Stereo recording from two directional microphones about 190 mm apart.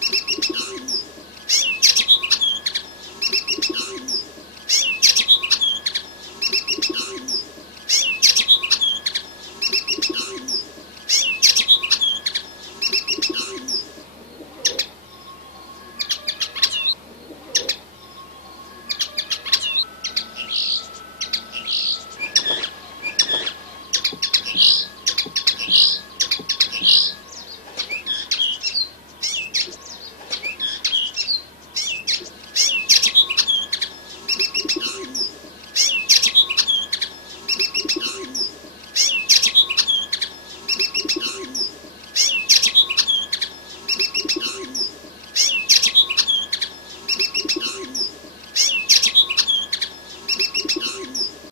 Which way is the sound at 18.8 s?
15° right (ahead or behind).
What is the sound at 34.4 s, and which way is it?
Bird, 15° right (ahead or behind).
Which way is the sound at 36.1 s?
15° right (ahead or behind).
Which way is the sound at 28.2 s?
15° right (ahead or behind).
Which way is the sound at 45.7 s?
15° right (ahead or behind).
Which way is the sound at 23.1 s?
15° right (ahead or behind).